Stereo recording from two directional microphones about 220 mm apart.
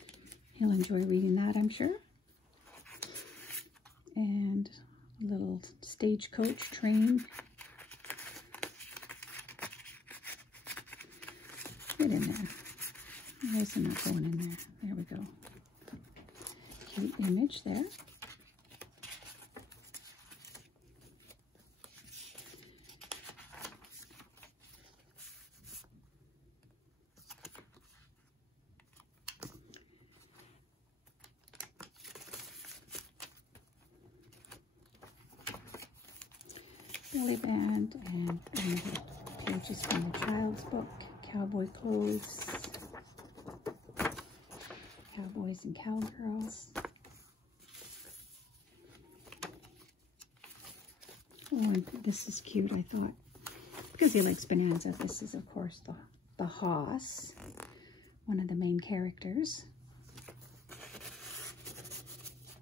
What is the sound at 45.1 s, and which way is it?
Speech, 20° left (ahead or behind).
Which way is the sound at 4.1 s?
20° left (ahead or behind).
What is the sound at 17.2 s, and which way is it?
Speech, 20° left (ahead or behind).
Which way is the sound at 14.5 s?
15° left (ahead or behind).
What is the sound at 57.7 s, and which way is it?
Speech, 20° left (ahead or behind).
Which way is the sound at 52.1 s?
30° left (ahead or behind).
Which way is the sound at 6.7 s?
15° left (ahead or behind).